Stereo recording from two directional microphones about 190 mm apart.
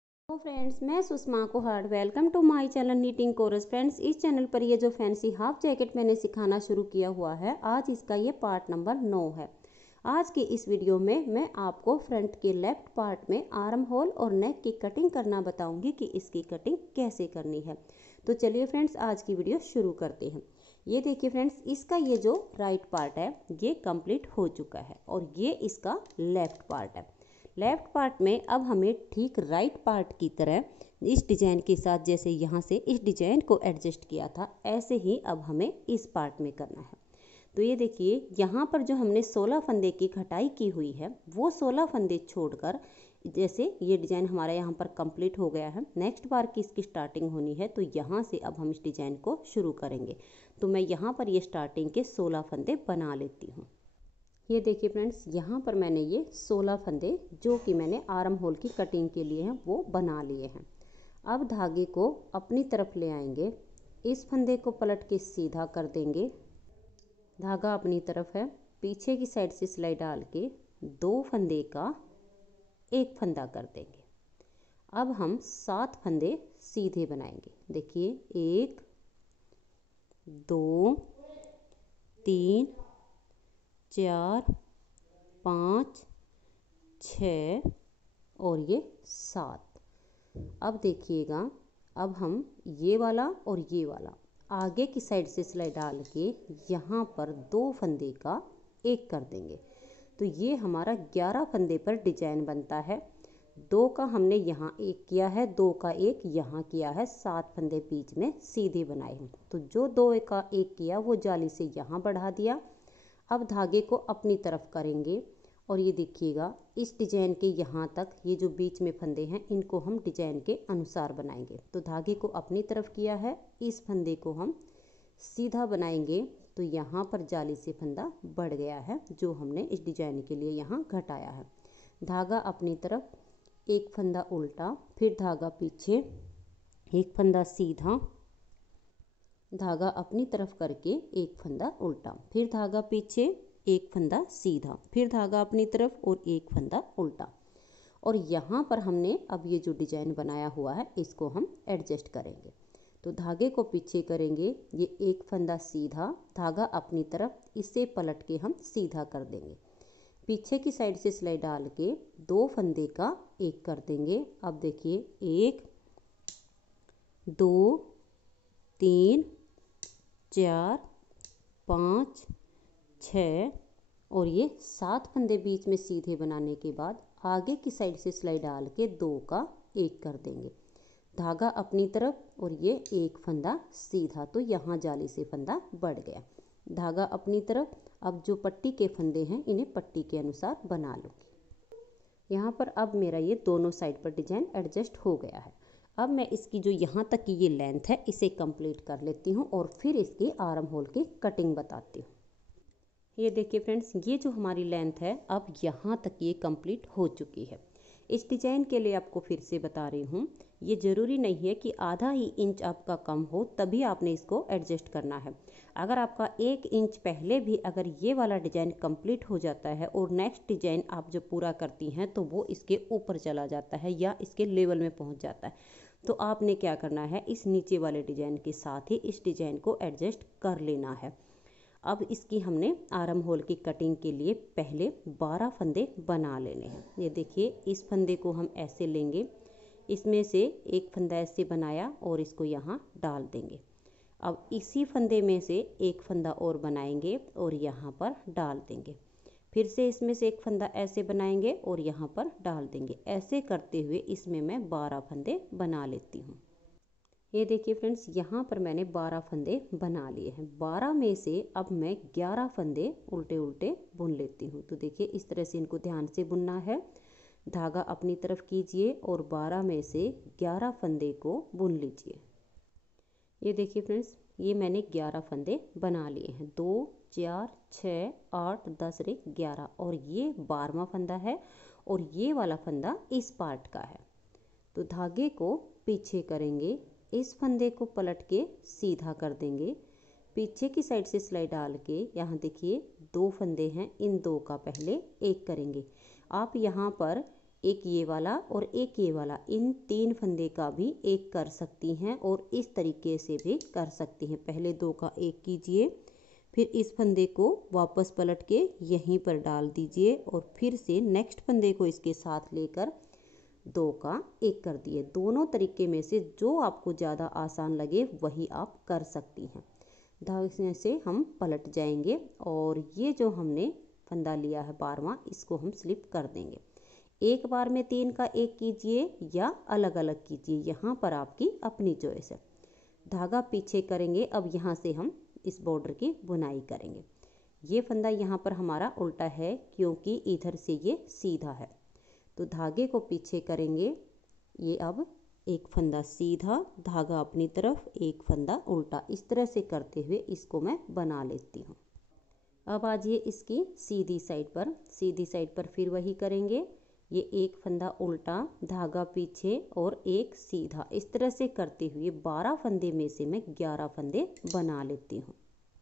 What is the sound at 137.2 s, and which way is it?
A woman's voice, 40° left (ahead or behind).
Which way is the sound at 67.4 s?
15° left (ahead or behind).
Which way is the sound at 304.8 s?
35° left (ahead or behind).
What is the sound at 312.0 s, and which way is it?
A woman's voice, 30° left (ahead or behind).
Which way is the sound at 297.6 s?
15° left (ahead or behind).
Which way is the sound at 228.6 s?
10° left (ahead or behind).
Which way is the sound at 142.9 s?
45° left (ahead or behind).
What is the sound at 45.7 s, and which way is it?
A woman's voice, 15° left (ahead or behind).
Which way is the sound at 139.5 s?
20° left (ahead or behind).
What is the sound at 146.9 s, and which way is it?
A woman's voice, 20° left (ahead or behind).